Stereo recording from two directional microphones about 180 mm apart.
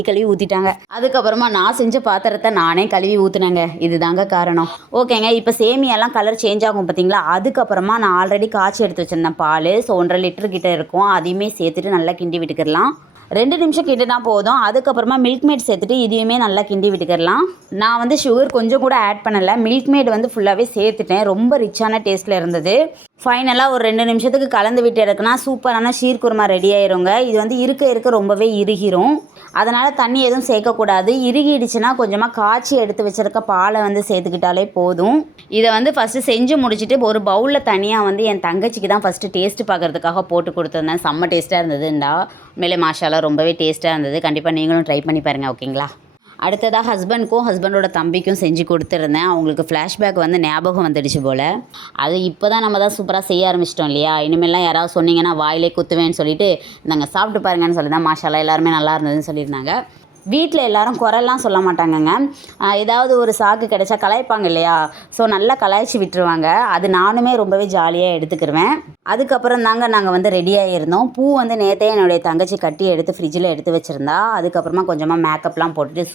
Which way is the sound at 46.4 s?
30° right (ahead or behind).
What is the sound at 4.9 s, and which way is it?
A woman's voice, 5° right (ahead or behind).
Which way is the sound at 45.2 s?
5° left (ahead or behind).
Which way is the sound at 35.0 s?
Centre (ahead or behind).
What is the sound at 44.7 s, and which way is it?
Speech, 20° left (ahead or behind).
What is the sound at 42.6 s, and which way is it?
Speech, centre (ahead or behind).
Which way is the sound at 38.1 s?
10° left (ahead or behind).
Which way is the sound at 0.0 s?
40° right (ahead or behind).